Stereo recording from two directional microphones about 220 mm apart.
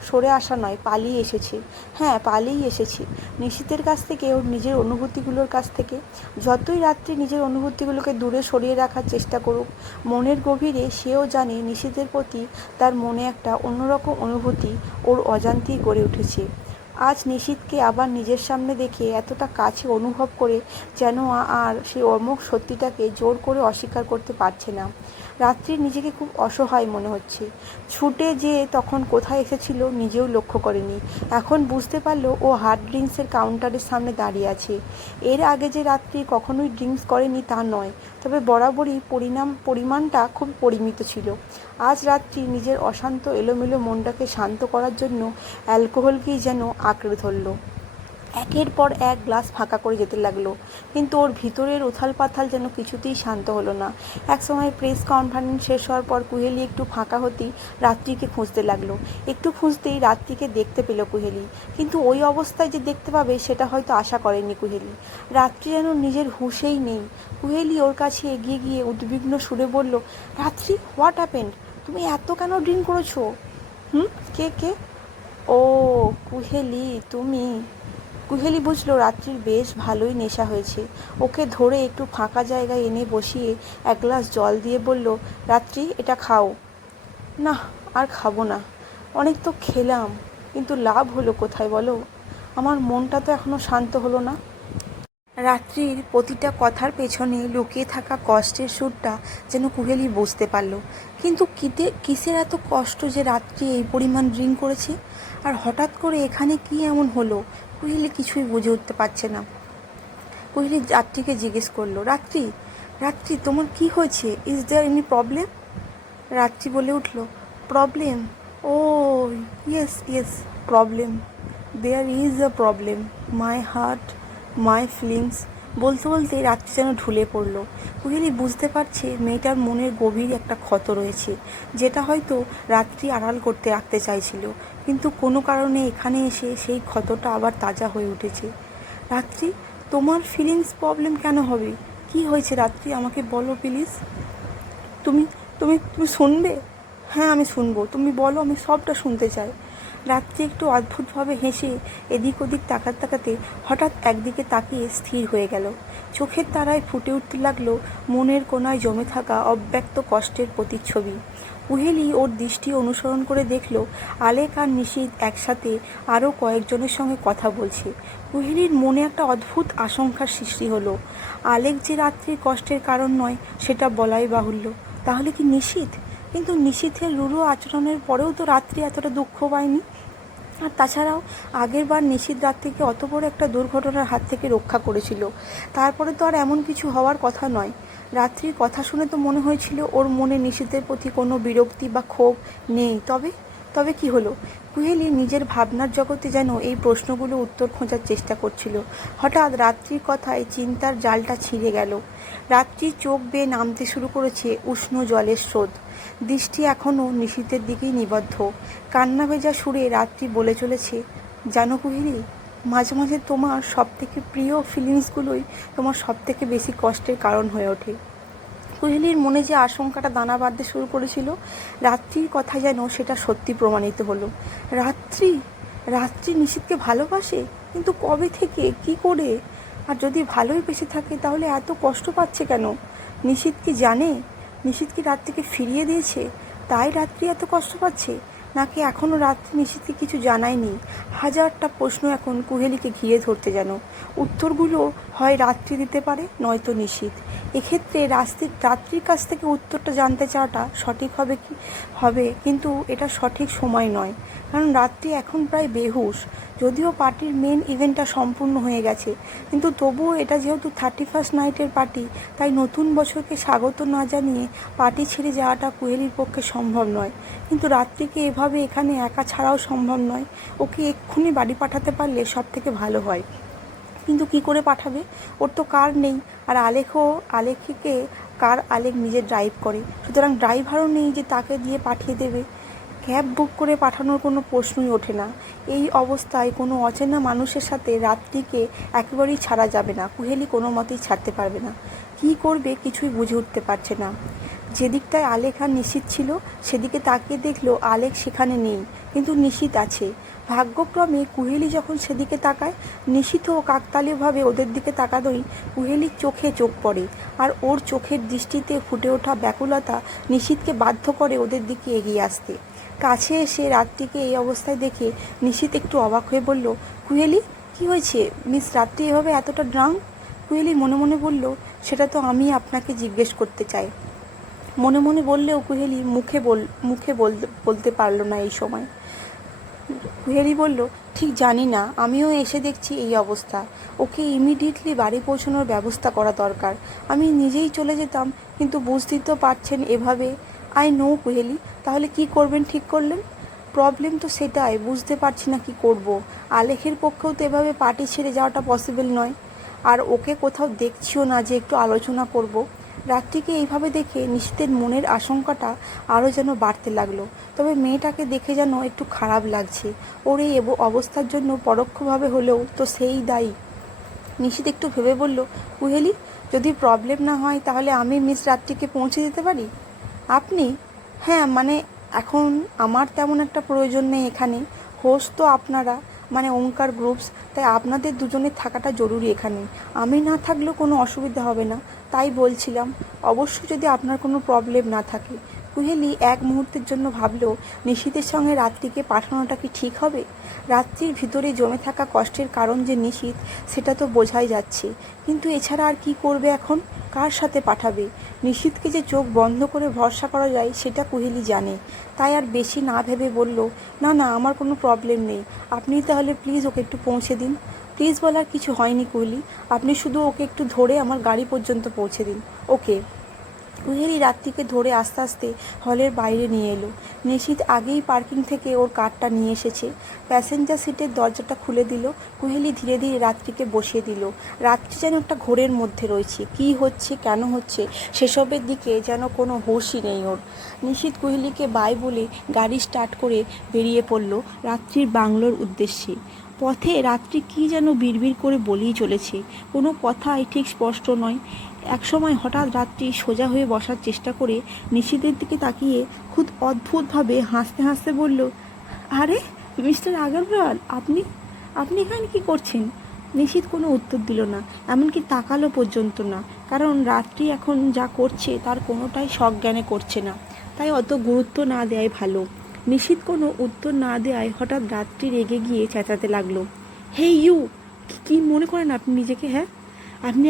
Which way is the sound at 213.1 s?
5° right (ahead or behind).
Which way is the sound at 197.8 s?
5° right (ahead or behind).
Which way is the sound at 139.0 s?
10° right (ahead or behind).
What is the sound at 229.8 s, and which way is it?
Speech, 15° right (ahead or behind).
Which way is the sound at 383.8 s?
15° right (ahead or behind).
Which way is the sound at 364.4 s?
20° right (ahead or behind).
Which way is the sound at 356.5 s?
10° right (ahead or behind).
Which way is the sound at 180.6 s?
15° right (ahead or behind).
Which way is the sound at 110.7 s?
10° right (ahead or behind).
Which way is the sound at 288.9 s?
15° right (ahead or behind).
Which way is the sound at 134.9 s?
20° right (ahead or behind).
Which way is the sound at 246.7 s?
25° right (ahead or behind).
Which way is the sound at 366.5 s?
20° right (ahead or behind).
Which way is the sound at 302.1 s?
20° right (ahead or behind).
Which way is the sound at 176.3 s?
20° right (ahead or behind).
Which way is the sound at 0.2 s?
10° left (ahead or behind).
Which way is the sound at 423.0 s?
20° right (ahead or behind).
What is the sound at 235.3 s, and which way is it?
A woman's voice, 10° right (ahead or behind).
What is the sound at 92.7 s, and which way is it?
A woman's voice, 10° left (ahead or behind).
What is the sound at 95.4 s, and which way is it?
A woman's voice, 10° right (ahead or behind).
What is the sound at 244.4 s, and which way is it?
A woman's voice, 10° right (ahead or behind).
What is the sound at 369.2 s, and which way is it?
Speech, 20° right (ahead or behind).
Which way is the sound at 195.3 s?
10° right (ahead or behind).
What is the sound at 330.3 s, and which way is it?
A woman's voice, 15° right (ahead or behind).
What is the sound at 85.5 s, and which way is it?
A woman's voice, 10° left (ahead or behind).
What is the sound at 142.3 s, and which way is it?
Speech, 15° right (ahead or behind).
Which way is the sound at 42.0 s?
10° left (ahead or behind).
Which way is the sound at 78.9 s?
Centre (ahead or behind).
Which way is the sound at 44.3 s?
5° right (ahead or behind).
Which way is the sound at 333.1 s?
10° right (ahead or behind).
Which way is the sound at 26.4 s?
5° right (ahead or behind).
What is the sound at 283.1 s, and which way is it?
Speech, 15° right (ahead or behind).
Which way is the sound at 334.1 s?
10° left (ahead or behind).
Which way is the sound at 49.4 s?
5° right (ahead or behind).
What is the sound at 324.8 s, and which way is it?
Speech, 20° right (ahead or behind).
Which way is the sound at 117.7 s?
15° right (ahead or behind).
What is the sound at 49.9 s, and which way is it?
A woman's voice, 10° left (ahead or behind).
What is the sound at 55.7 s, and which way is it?
A woman's voice, 10° left (ahead or behind).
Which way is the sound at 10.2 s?
10° left (ahead or behind).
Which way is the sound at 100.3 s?
15° right (ahead or behind).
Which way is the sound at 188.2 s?
15° right (ahead or behind).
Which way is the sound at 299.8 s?
10° right (ahead or behind).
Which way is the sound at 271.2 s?
15° right (ahead or behind).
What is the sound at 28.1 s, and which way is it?
A woman's voice, 10° left (ahead or behind).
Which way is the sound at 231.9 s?
20° right (ahead or behind).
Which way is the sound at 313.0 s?
10° right (ahead or behind).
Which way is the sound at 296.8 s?
20° right (ahead or behind).